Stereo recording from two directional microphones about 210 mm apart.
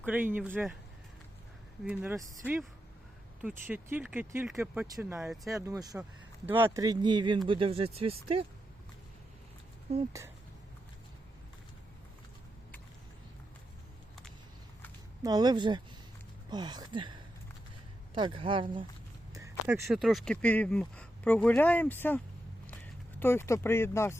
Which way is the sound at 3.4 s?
10° right (ahead or behind).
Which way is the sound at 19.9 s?
Centre (ahead or behind).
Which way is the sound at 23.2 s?
10° left (ahead or behind).